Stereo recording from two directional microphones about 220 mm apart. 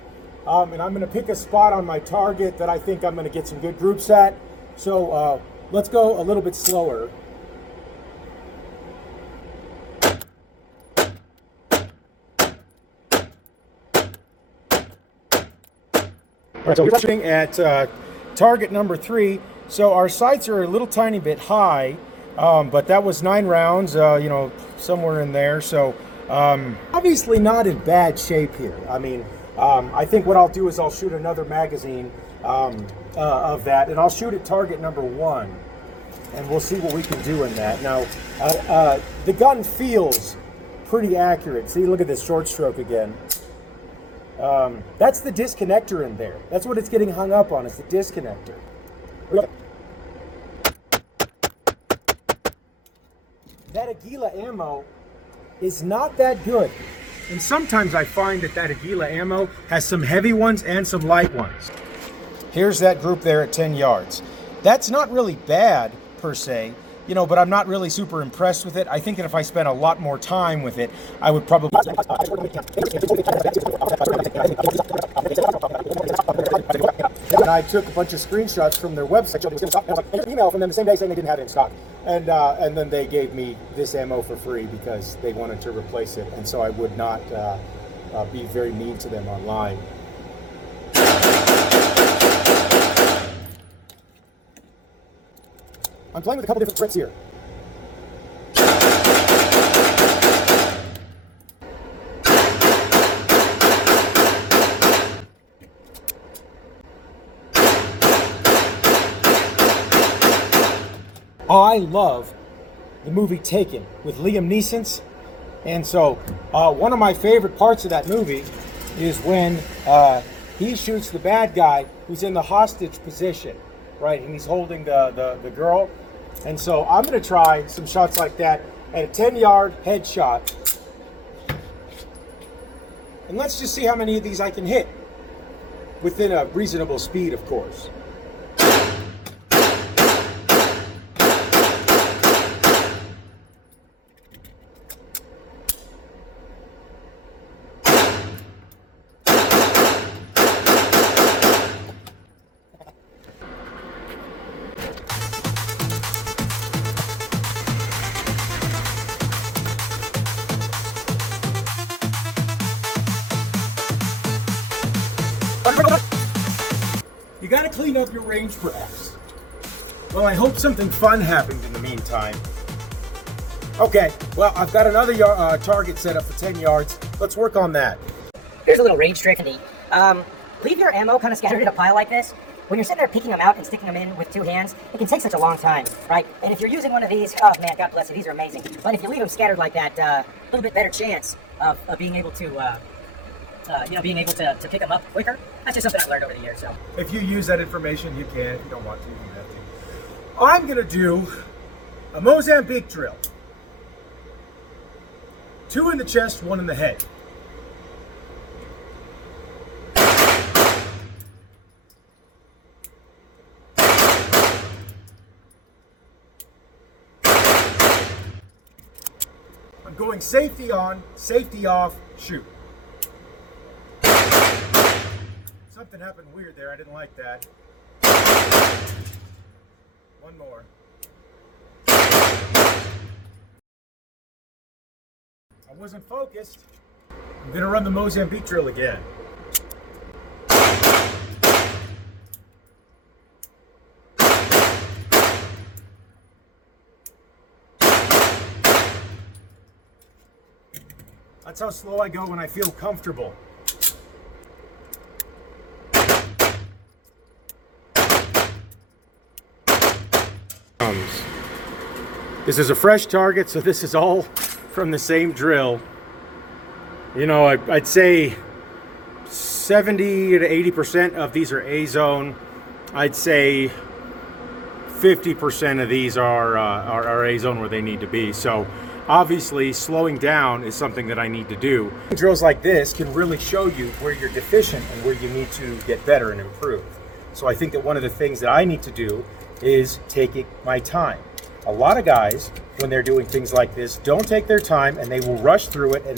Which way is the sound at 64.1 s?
Centre (ahead or behind).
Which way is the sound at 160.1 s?
Centre (ahead or behind).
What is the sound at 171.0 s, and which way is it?
Speech, centre (ahead or behind).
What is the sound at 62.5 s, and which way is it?
Speech, centre (ahead or behind).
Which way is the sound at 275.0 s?
Centre (ahead or behind).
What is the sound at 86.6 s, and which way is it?
Speech, 15° right (ahead or behind).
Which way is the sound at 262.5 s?
Centre (ahead or behind).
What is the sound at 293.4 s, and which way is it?
Speech, 5° right (ahead or behind).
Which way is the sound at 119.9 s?
15° left (ahead or behind).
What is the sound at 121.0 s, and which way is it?
Speech, centre (ahead or behind).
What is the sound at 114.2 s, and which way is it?
Speech, 5° left (ahead or behind).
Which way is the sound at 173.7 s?
Centre (ahead or behind).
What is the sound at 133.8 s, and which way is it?
A woman's voice, 30° left (ahead or behind).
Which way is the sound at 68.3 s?
5° left (ahead or behind).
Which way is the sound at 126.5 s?
Centre (ahead or behind).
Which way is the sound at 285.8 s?
5° right (ahead or behind).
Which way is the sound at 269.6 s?
Centre (ahead or behind).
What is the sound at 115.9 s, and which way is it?
Speech, 5° left (ahead or behind).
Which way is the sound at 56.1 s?
5° right (ahead or behind).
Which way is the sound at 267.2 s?
Centre (ahead or behind).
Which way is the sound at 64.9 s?
Centre (ahead or behind).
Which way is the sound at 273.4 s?
Centre (ahead or behind).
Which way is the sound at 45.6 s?
5° right (ahead or behind).